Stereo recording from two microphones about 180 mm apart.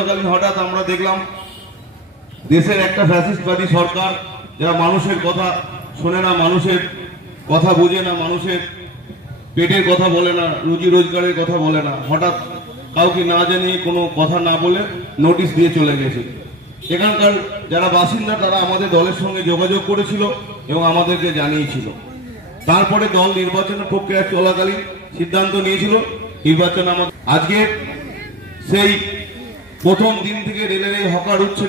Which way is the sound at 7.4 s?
50° right (ahead or behind).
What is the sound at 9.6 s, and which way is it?
A man's voice, 50° right (ahead or behind).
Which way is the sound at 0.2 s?
35° right (ahead or behind).